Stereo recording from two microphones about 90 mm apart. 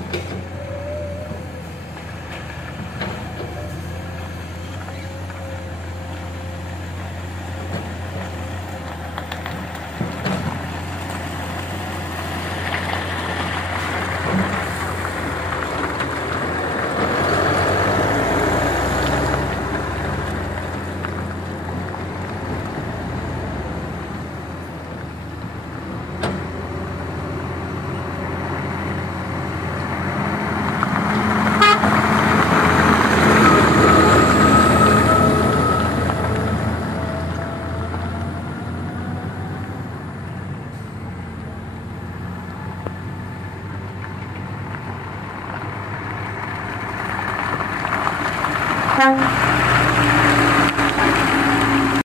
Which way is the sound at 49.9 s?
30° right (ahead or behind).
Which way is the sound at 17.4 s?
60° left (ahead or behind).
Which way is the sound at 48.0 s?
35° right (ahead or behind).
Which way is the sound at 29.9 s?
40° right (ahead or behind).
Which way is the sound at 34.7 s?
40° left (ahead or behind).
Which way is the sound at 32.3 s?
5° left (ahead or behind).